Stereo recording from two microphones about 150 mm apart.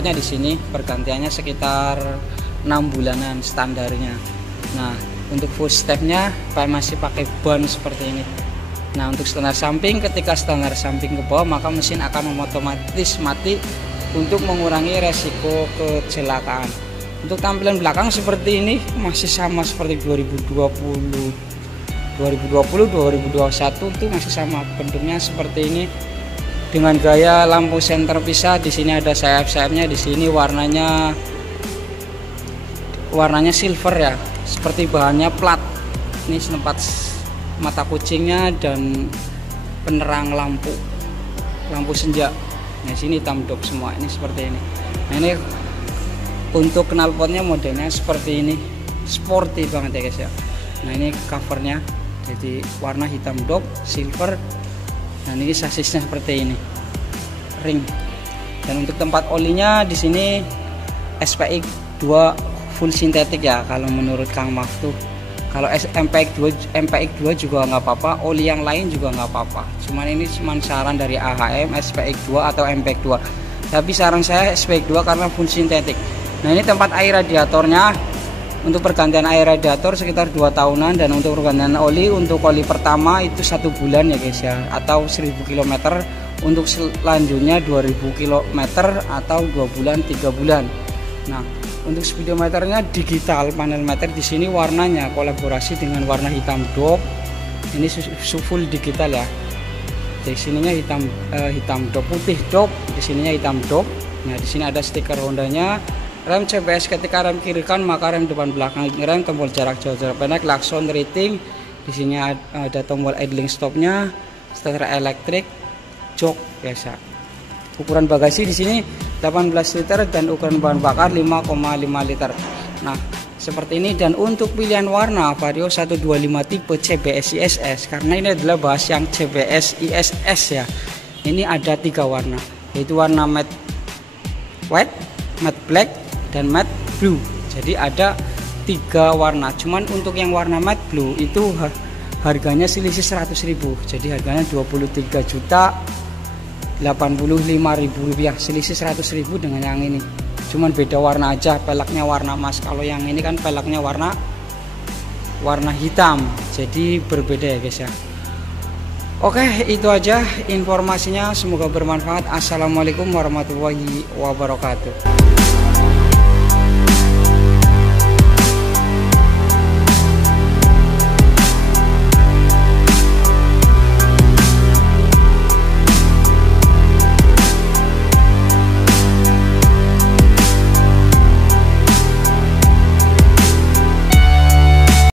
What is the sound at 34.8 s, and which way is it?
Speech, 10° right (ahead or behind).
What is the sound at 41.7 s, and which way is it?
Speech, centre (ahead or behind).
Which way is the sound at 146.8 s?
25° left (ahead or behind).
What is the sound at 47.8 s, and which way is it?
Speech, 5° right (ahead or behind).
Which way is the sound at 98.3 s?
Centre (ahead or behind).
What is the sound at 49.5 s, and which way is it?
Speech, centre (ahead or behind).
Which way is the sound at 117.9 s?
20° left (ahead or behind).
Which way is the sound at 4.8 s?
Centre (ahead or behind).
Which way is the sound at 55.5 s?
15° left (ahead or behind).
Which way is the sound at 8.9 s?
Centre (ahead or behind).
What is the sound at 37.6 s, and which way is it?
Speech, centre (ahead or behind).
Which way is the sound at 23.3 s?
Centre (ahead or behind).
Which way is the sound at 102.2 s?
15° left (ahead or behind).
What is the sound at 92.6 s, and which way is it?
Speech, 20° left (ahead or behind).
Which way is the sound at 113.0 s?
15° right (ahead or behind).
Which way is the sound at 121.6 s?
5° left (ahead or behind).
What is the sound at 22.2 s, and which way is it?
Speech, centre (ahead or behind).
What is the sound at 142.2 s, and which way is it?
Speech, 15° left (ahead or behind).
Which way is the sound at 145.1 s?
20° left (ahead or behind).